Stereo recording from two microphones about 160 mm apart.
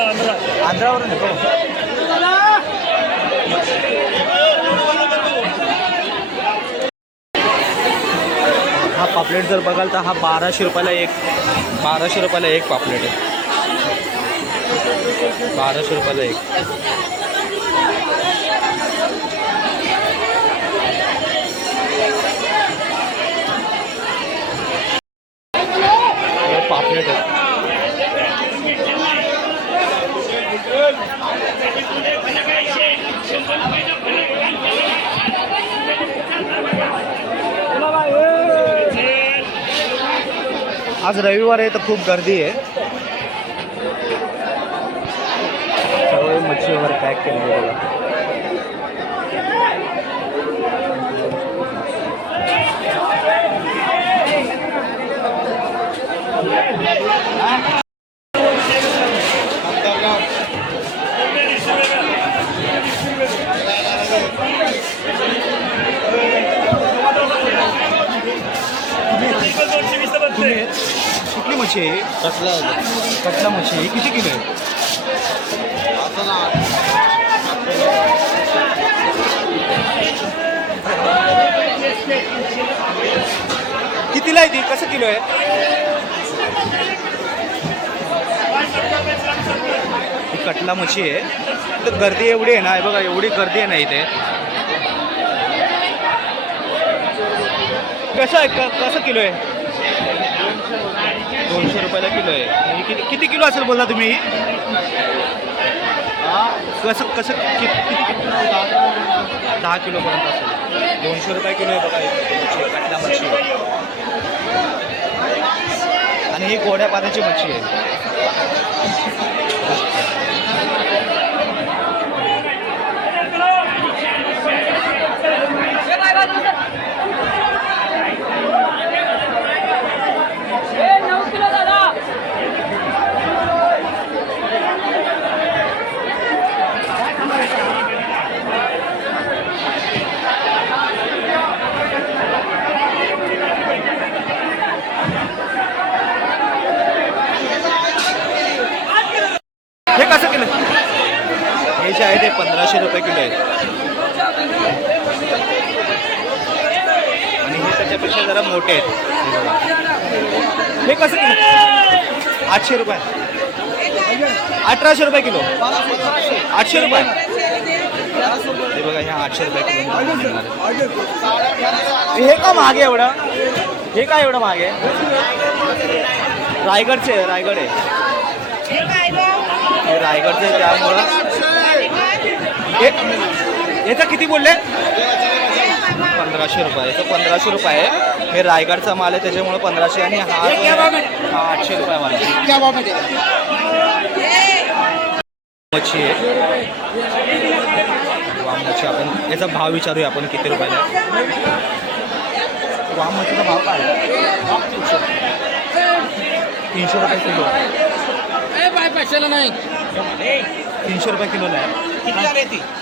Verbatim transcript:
आंध्रावरून येतो. हा पापलेट जर बघाल तर हा बाराशे रुपयाला एक बाराशे रुपयाला एक पापलेट आहे. बाराशे रुपयाला एक. पापलेट आहे. आज रविवार आहे तर खूप गर्दी आहे. सर्व मच्छी वगैरे पॅक केलेली आहे. कुठली मच्छी आहे? कटला कटला मच्छी आहे. किती किलो आहे? कितीला आहे ती? कसं किलो आहे? कटला मच्छी आहे. तर गर्दी एवढी आहे ना, बघा एवढी गर्दी आहे ना इथे. कसं आहे? कसं किलो आहे? दोनशे रुपयाला किलो आहे. किती किती किलो असेल बोलला तुम्ही? कसं कसं किती किती दहा किलोपर्यंत असेल. दोनशे रुपये किलो आहे बघा मच्छी, कटला मच्छी. आणि ही गोड्या पाण्याची मच्छी आहे. हे कसं किलो? हे जे आहे ते पंधराशे रुपये किलो आहे. आणि हे त्याच्यापेक्षा जरा मोठे आहेत. हे कसं किलो? आठशे रुपये. अठराशे रुपये किलो. आठशे रुपये. हे बघा ह्या आठशे रुपये किलो. हे का महाग आहे एवढं? हे काय एवढं महाग आहे? रायगडचे रायगड आहे. हे रायगडचे त्यामुळं. याचा किती बोलले? पंधराशे रुपये. याचं पंधराशे रुपये आहे. हे रायगडचा माल आहे त्याच्यामुळे पंधराशे. आणि हा हा आठशे रुपये माल आहे. मच्छी आहे वाम मच्छी. आपण याचा भाव विचारूया आपण किती रुपयाला आहे. वाम मच्छीचा भाव काय आहे? तीनशे रुपये किलो. नाही तीनशे रुपये किलो आहे.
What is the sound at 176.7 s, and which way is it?
A man's voice, 5° left (ahead or behind).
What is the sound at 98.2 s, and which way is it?
Speech, centre (ahead or behind).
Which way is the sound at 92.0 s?
10° left (ahead or behind).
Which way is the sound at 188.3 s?
Centre (ahead or behind).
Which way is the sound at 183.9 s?
10° left (ahead or behind).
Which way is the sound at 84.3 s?
10° left (ahead or behind).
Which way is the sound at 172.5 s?
10° left (ahead or behind).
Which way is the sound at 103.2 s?
5° left (ahead or behind).